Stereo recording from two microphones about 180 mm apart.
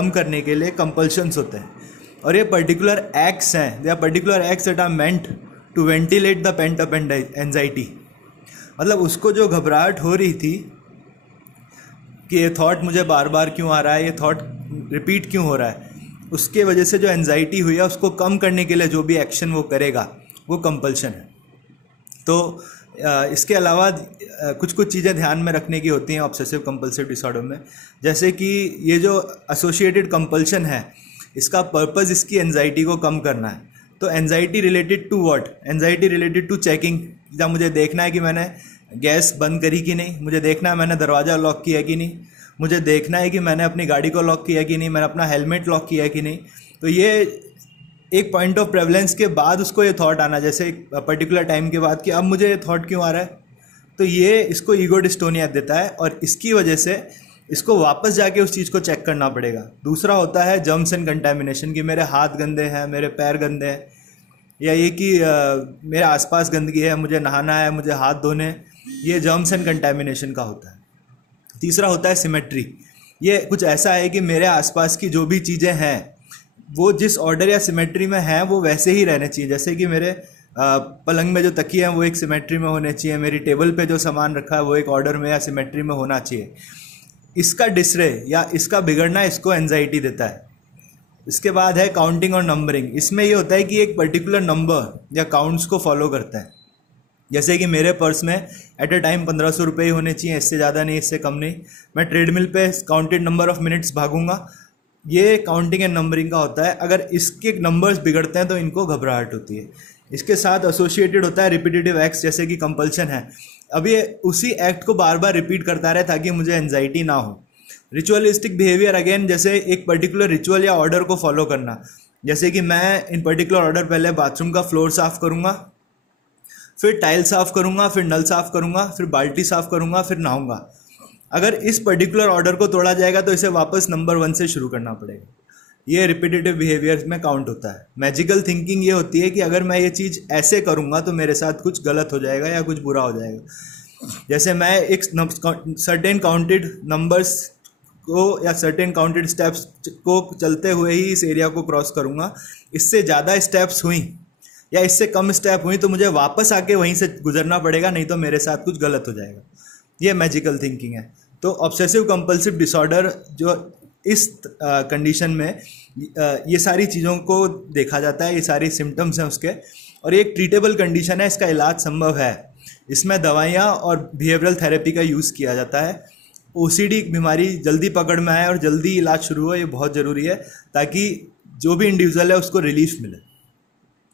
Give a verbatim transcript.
कम करने के लिए कंपल्शंस होते हैं, और ये पर्टिकुलर एक्ट्स हैं, they are particular acts that are meant to ventilate the pent up anxiety. मतलब उसको जो घबराहट हो रही थी कि ये थॉट मुझे बार बार क्यों आ रहा है, ये थॉट रिपीट क्यों हो रहा है, उसके वजह से जो एंजाइटी हुई है उसको कम करने के लिए जो भी एक्शन वो करेगा वो कंपल्शन है। तो इसके अलावा कुछ कुछ चीज़ें ध्यान में रखने की होती हैं ऑब्सेसिव कंपल्सिव डिसऑर्डर में, जैसे कि ये जो एसोसिएटेड कंपल्शन है इसका पर्पस इसकी एंजाइटी को कम करना है। तो anxiety related to what, anxiety related to checking, जब मुझे देखना है कि मैंने गैस बंद करी कि नहीं, मुझे देखना है मैंने दरवाज़ा लॉक किया कि नहीं, मुझे देखना है कि मैंने अपनी गाड़ी को लॉक किया कि नहीं, मैंने अपना हेलमेट लॉक किया कि नहीं। तो ये एक पॉइंट ऑफ प्रेवलेंस के बाद उसको ये थॉट आना, जैसे एक पर्टिकुलर टाइम के बाद कि अब मुझे ये थॉट क्यों आ रहा है, तो ये इसको ईगो डिस्टोनिया देता है और इसकी वजह से इसको वापस जाके उस चीज़ को चेक करना पड़ेगा। दूसरा होता है जर्म्स एंड कंटेमिनेशन, कि मेरे हाथ गंदे हैं, मेरे पैर गंदे हैं, या ये कि आ, मेरे आसपास गंदगी है, मुझे नहाना है, मुझे हाथ धोने, ये जर्म्स एंड कंटेमिनेशन का होता है। तीसरा होता है सिमेट्री, ये कुछ ऐसा है कि मेरे आसपास की जो भी चीज़ें हैं वो जिस ऑर्डर या सिमेट्री में हैं वो वैसे ही रहने चाहिए। जैसे कि मेरे आ, पलंग में जो तकिए हैं वो एक सिमेट्री में होने चाहिए, मेरी टेबल पे जो सामान रखा है वो एक ऑर्डर में या सिमेट्री में होना चाहिए। इसका डिसरे या इसका बिगड़ना इसको एंजाइटी देता है। इसके बाद है काउंटिंग और नंबरिंग, इसमें ये होता है कि एक पर्टिकुलर नंबर या काउंट्स को फॉलो करता है। जैसे कि मेरे पर्स में एट अ टाइम पंद्रह सौ रुपये ही होने चाहिए, इससे ज़्यादा नहीं, इससे कम नहीं। मैं ट्रेडमिल पे काउंटेड नंबर ऑफ मिनट्स भागूंगा, ये काउंटिंग एंड नंबरिंग का होता है। अगर इसके नंबर्स बिगड़ते हैं तो इनको घबराहट होती है। इसके साथ एसोसिएटेड होता है रिपीटेटिव एक्ट्स, जैसे कि कंपल्शन है, अब ये उसी एक्ट को बार बार रिपीट करता रहे ताकि मुझे एंजाइटी ना हो। रिचुअलिस्टिक बिहेवियर, अगेन जैसे एक पर्टिकुलर रिचुअल या ऑर्डर को फॉलो करना, जैसे कि मैं इन पर्टिकुलर ऑर्डर पहले बाथरूम का फ्लोर साफ़ करूँगा, फिर टाइल साफ़ करूँगा, फिर नल साफ़ करूँगा, फिर बाल्टी साफ़ करूँगा, फिर नहाऊँगा। अगर इस पर्टिकुलर ऑर्डर को तोड़ा जाएगा तो इसे वापस नंबर वन से शुरू करना पड़ेगा। ये रिपीटेटिव बिहेवियर्स में काउंट होता है। मैजिकल थिंकिंग ये होती है कि अगर मैं ये चीज़ ऐसे करूँगा तो मेरे साथ कुछ गलत हो जाएगा या कुछ बुरा हो जाएगा। जैसे मैं एक सर्टेन काउंटेड नंबर्स को या सर्टेन काउंटेड स्टेप्स को चलते हुए ही इस एरिया को क्रॉस करूँगा, इससे ज़्यादा स्टेप्स हुई या इससे कम स्टेप हुई तो मुझे वापस आके वहीं से गुजरना पड़ेगा, नहीं तो मेरे साथ कुछ गलत हो जाएगा। ये मैजिकल थिंकिंग है। तो ऑब्सेसिव कंपल्सिव डिसऑर्डर जो इस कंडीशन में आ, ये सारी चीज़ों को देखा जाता है, ये सारी सिम्टम्स हैं उसके, और ये एक ट्रीटेबल कंडीशन है, इसका इलाज संभव है। इसमें दवाइयाँ और बिहेवियरल थेरेपी का यूज़ किया जाता है। ओसीडी बीमारी जल्दी पकड़ में आए और जल्दी इलाज शुरू हो, ये बहुत ज़रूरी है ताकि जो भी इंडिविजुअल है उसको रिलीफ मिले।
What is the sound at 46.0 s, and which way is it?
A man's voice, 45° left (ahead or behind).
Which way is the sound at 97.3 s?
45° left (ahead or behind).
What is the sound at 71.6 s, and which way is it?
Speech, 45° left (ahead or behind).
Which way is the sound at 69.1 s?
45° left (ahead or behind).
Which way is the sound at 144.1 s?
40° left (ahead or behind).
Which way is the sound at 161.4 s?
40° left (ahead or behind).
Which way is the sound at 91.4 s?
45° left (ahead or behind).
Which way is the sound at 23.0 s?
50° left (ahead or behind).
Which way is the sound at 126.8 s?
45° left (ahead or behind).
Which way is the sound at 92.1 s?
45° left (ahead or behind).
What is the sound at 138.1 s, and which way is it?
A man's voice, 40° left (ahead or behind).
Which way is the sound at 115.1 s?
40° left (ahead or behind).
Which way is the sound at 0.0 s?
50° left (ahead or behind).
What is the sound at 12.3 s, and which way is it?
A man's voice, 45° left (ahead or behind).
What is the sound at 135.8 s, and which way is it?
A man's voice, 40° left (ahead or behind).